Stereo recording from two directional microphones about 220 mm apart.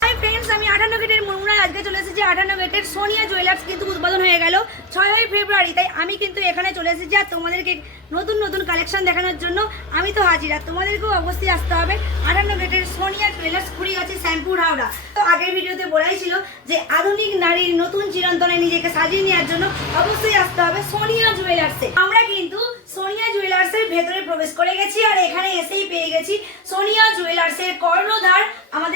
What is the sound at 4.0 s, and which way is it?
A woman's voice, 20° right (ahead or behind).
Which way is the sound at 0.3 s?
10° right (ahead or behind).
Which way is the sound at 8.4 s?
15° right (ahead or behind).